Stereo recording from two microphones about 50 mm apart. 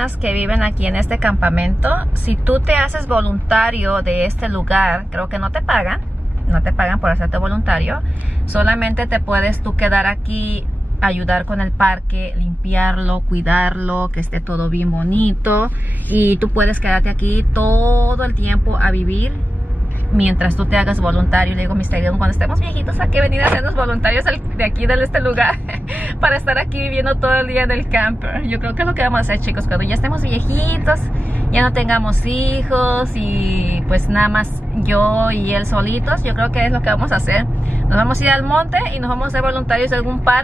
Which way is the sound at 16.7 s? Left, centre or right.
Left.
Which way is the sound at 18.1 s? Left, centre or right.
Left.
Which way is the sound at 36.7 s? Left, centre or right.
Right.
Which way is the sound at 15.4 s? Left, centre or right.
Right.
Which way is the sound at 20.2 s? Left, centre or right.
Right.